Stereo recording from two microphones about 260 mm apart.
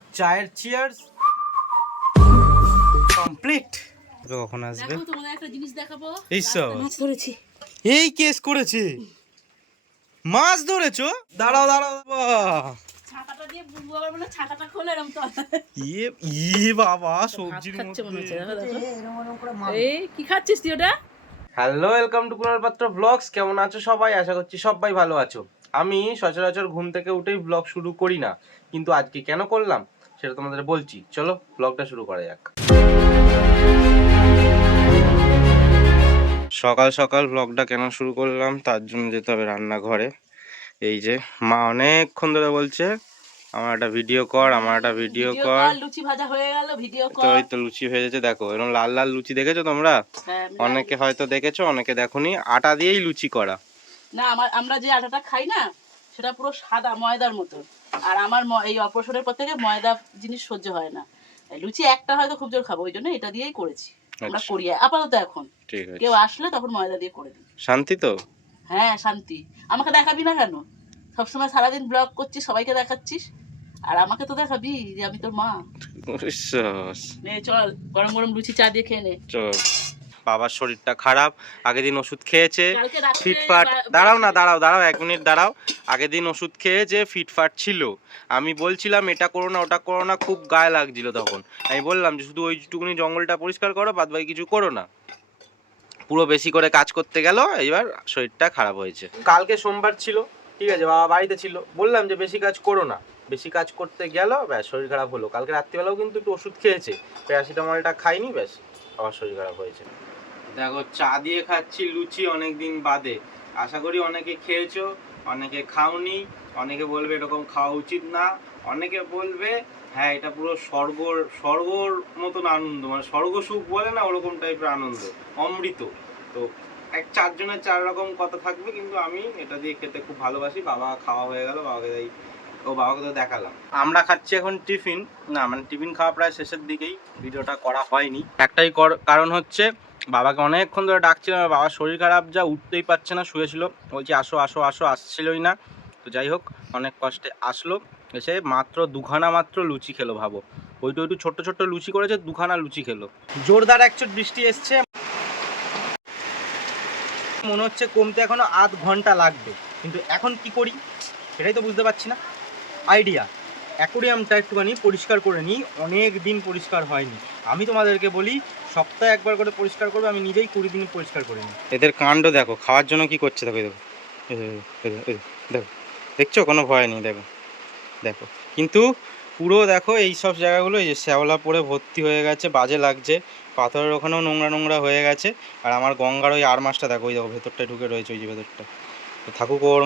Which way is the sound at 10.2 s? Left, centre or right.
Centre.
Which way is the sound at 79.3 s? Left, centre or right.
Centre.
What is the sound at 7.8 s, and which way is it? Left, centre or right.
Speech, centre.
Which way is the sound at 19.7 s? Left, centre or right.
Centre.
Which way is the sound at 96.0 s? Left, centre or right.
Centre.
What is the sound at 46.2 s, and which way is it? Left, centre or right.
Speech, left.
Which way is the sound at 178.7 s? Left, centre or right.
Centre.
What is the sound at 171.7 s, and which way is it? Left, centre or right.
Speech, centre.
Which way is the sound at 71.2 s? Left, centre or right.
Left.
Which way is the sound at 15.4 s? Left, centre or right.
Centre.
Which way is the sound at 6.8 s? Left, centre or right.
Centre.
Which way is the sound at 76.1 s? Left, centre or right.
Centre.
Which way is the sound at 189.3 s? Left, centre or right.
Centre.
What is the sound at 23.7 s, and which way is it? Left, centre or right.
Speech, centre.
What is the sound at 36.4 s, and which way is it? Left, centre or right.
Speech, centre.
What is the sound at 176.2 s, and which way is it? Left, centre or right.
Speech, centre.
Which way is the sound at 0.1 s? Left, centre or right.
Centre.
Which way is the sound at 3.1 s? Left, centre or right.
Centre.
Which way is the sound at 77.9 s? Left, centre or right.
Left.